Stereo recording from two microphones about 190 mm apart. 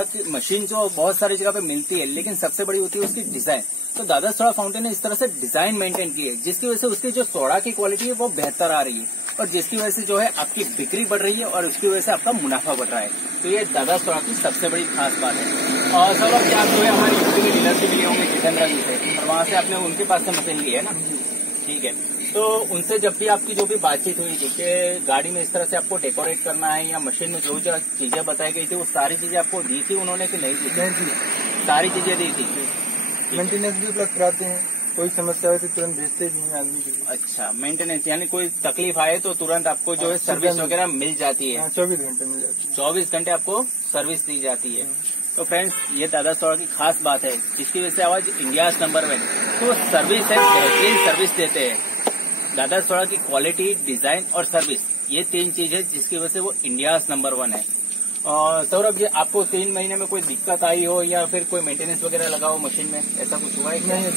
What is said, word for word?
Machine जो बहुत सारी जगह पे मिलती है, लेकिन सबसे बड़ी होती है उसकी डिजाइन। तो दादा सोडा फाउंटेन ने इस तरह से डिजाइन मेंटेन की है, जिसकी वजह से उसकी जो सोडा की क्वालिटी है वो बेहतर आ रही है, और जिसकी वजह से जो है आपकी बिक्री बढ़ रही है और उसकी वजह से आपका मुनाफा बढ़ रहा है। तो ये दादा सोडा की सबसे बड़ी खास बात है। और सब लोग आप जो है हमारे यूपी के डीलर से मिले होंगे जितेंद्र जी से, और वहां से आपने उनके पास से मशीन ली है ना, ठीक है। तो उनसे जब भी आपकी जो भी बातचीत हुई थी कि गाड़ी में इस तरह से आपको डेकोरेट करना है, या मशीन में जो जो चीजें बताई गई थी वो सारी चीजें आपको दी थी उन्होंने कि नहीं दी? नहीं दी, सारी चीजें दी थी। मेंटेनेंस भी उपलब्ध कराते हैं, कोई समस्या हो तो तुरंत भेजते भी हैं आदमी को। अच्छा, मेंटेनेंस यानी कोई तकलीफ आए तो तुरंत आपको जो है सर्विस वगैरह मिल जाती है? चौबीस घंटे मिल जाती है, चौबीस घंटे आपको सर्विस दी जाती है। तो फ्रेंड्स, ये दादा सोडा की खास बात है, जिसकी वजह से आज इंडिया नंबर वन तो सर्विस है, बेहतरीन सर्विस देते हैं। दादा सोडा की क्वालिटी, डिजाइन और सर्विस, ये तीन चीज है जिसकी वजह से वो इंडिया नंबर वन है। और सौरभ जी, आपको तीन महीने में कोई दिक्कत आई हो या फिर कोई मेंटेनेंस वगैरह लगा हो मशीन में, ऐसा कुछ हुआ है? नहीं।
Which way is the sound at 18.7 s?
55° left (ahead or behind).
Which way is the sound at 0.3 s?
15° left (ahead or behind).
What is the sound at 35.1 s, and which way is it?
Speech, 10° right (ahead or behind).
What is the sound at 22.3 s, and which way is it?
Speech, 5° left (ahead or behind).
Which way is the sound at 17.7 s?
40° left (ahead or behind).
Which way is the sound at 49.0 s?
60° right (ahead or behind).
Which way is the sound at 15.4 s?
60° right (ahead or behind).